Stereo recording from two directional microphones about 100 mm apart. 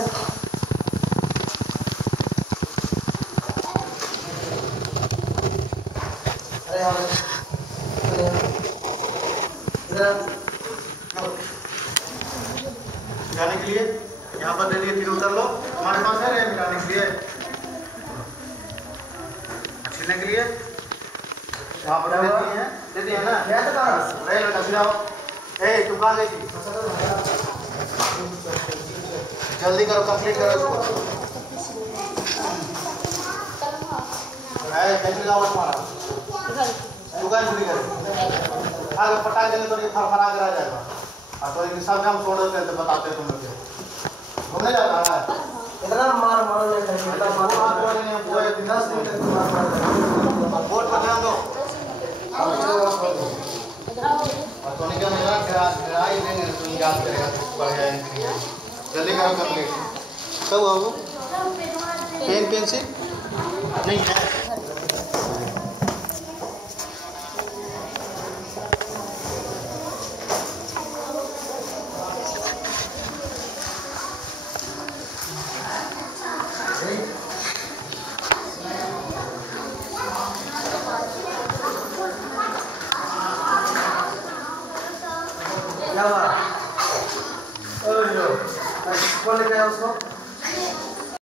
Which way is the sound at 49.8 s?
5° left (ahead or behind).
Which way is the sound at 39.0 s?
Centre (ahead or behind).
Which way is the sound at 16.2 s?
20° left (ahead or behind).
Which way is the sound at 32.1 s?
10° left (ahead or behind).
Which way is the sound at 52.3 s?
Centre (ahead or behind).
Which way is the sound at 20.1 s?
20° left (ahead or behind).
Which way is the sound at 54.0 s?
5° right (ahead or behind).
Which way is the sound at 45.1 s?
5° left (ahead or behind).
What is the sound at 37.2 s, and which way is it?
A man's voice, centre (ahead or behind).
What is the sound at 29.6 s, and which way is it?
A man's voice, 5° left (ahead or behind).